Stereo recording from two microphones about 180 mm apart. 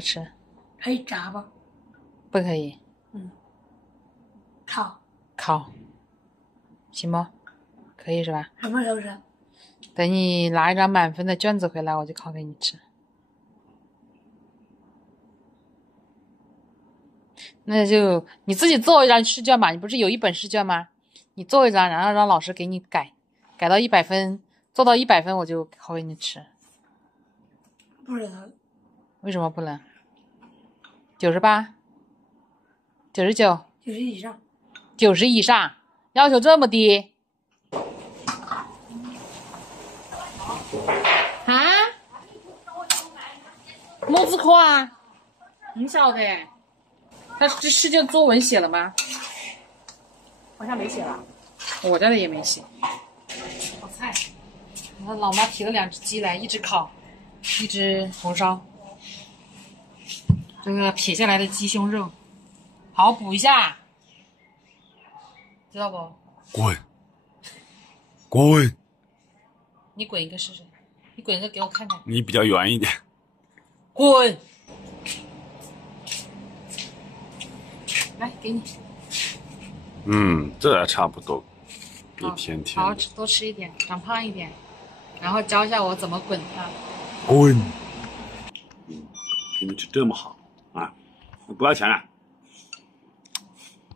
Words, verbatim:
是，可以炸吧？不可以。嗯。烤。烤。行不？可以是吧？什么时候吃？等你拿一张满分的卷子回来，我就烤给你吃。那就你自己做一张试卷嘛，你不是有一本试卷吗？你做一张，然后让老师给你改，改到一百分，做到一百分我就烤给你吃。不能。为什么不能？九十八、九十九、九十以上、九十以上，要求这么低？啊？么子课啊？你晓得？他这试卷作文写了吗？好像没写吧。我家的也没写。炒菜。我老妈提了两只鸡来，一只烤，一只红烧。这个撇下来的鸡胸肉，好好补一下，知道不？滚！滚！你滚一个试试，你滚一个给我看看。你比较圆一点。滚！来，给你。嗯，这还差不多，一天天。好好吃，多吃一点，长胖一点，然后教一下我怎么滚啊。滚！嗯，给你吃这么好啊，不要钱啊。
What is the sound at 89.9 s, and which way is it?
Speech, 15° right (ahead or behind).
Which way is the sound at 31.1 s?
Centre (ahead or behind).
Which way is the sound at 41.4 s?
85° right.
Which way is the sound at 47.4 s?
80° right.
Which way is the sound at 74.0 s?
20° right (ahead or behind).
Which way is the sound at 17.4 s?
Centre (ahead or behind).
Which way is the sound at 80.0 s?
5° right (ahead or behind).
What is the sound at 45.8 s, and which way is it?
A woman's voice, 90° right.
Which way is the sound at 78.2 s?
10° right (ahead or behind).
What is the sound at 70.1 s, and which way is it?
A woman's voice, 20° right (ahead or behind).